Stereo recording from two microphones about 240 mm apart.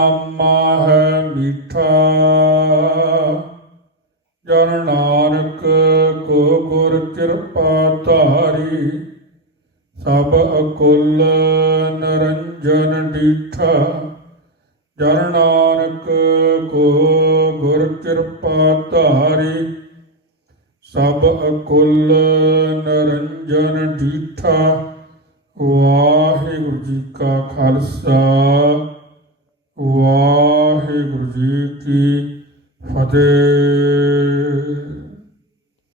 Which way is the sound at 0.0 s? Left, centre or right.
Right.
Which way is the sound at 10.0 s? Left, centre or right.
Right.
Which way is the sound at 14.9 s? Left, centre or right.
Right.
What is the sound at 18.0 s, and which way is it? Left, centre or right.
Mantra, right.